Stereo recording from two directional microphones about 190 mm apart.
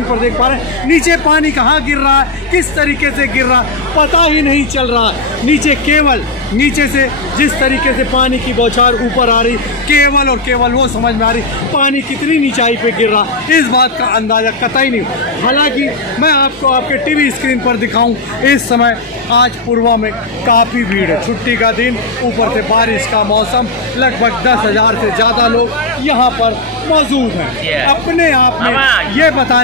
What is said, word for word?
पर देख पा रहे हैं नीचे पानी कहाँ गिर रहा है, किस तरीके से गिर रहा है, पता ही नहीं चल रहा है। नीचे केवल नीचे से जिस तरीके से पानी की बौछार ऊपर आ रही, केवल और केवल वो समझ में आ रही पानी कितनी नीचाई पे गिर रहा, इस बात का अंदाज़ा कतई नहीं। हालांकि मैं आपको आपके टीवी स्क्रीन पर दिखाऊं, इस समय आज पूर्वा में काफ़ी भीड़ है, छुट्टी का दिन, ऊपर से बारिश का मौसम, लगभग दस हज़ार से ज़्यादा लोग यहाँ पर मौजूद हैं। अपने आप में ये बताने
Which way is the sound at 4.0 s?
35° left (ahead or behind).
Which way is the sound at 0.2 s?
45° left (ahead or behind).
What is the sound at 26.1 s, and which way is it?
A man's voice, 35° left (ahead or behind).